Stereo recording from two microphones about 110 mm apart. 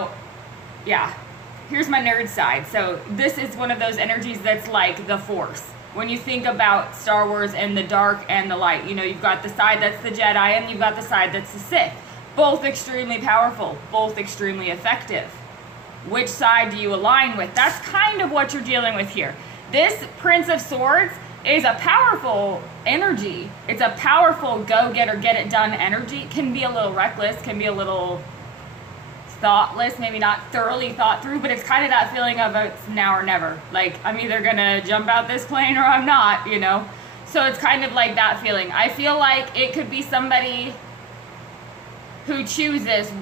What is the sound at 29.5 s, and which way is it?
Speech, 50° left (ahead or behind).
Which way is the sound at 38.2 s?
45° left (ahead or behind).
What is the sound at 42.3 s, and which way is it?
Speech, 50° left (ahead or behind).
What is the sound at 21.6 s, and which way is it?
Speech, 45° left (ahead or behind).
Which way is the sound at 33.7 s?
45° left (ahead or behind).